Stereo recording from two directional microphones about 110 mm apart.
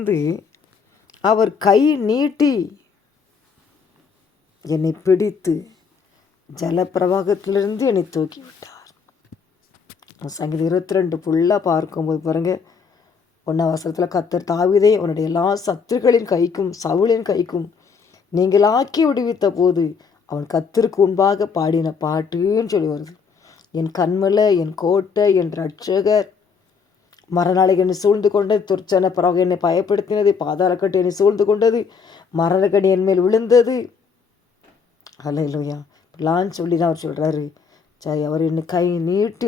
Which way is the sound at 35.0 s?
30° left (ahead or behind).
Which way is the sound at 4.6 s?
30° left (ahead or behind).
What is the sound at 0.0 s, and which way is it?
Speech, 25° left (ahead or behind).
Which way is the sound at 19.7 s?
35° left (ahead or behind).